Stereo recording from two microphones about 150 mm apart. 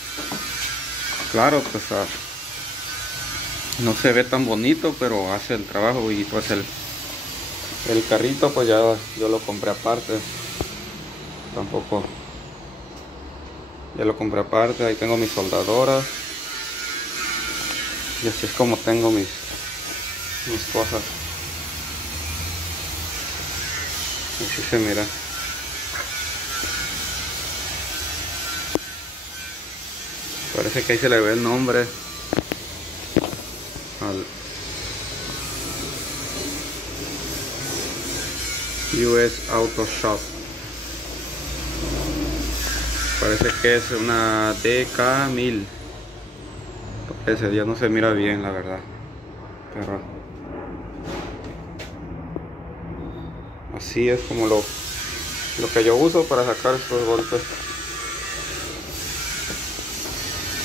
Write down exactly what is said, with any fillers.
Claro, pues uh, no se ve tan bonito, pero hace el trabajo. Y pues el, el carrito pues ya yo lo compré aparte. Tampoco, ya lo compré aparte. Ahí tengo mis soldadoras. Y así es como tengo mis, mis cosas. Así se mira. Parece que ahí se le ve el nombre al U S Auto Shop. Parece que es una D K mil. Ese día no se mira bien, la verdad, pero así es como lo, lo que yo uso para sacar estos golpes.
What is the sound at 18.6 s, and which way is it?
Speech, centre (ahead or behind).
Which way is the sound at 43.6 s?
10° left (ahead or behind).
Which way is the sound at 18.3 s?
15° left (ahead or behind).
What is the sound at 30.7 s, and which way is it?
Speech, 10° left (ahead or behind).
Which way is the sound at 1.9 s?
5° left (ahead or behind).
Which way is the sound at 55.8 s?
Centre (ahead or behind).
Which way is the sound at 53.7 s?
5° left (ahead or behind).